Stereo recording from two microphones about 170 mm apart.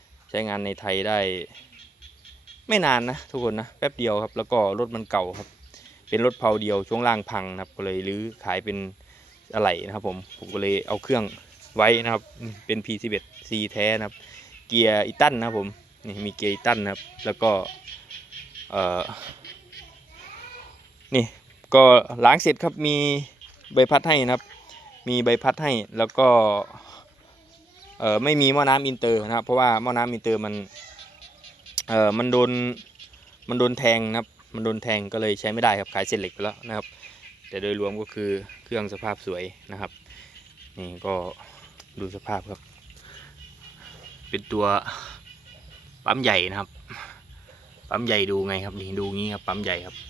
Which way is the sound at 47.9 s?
20° left (ahead or behind).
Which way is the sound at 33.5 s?
15° left (ahead or behind).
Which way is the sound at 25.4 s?
Centre (ahead or behind).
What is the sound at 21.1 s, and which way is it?
Speech, 15° left (ahead or behind).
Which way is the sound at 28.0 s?
15° left (ahead or behind).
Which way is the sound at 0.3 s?
15° left (ahead or behind).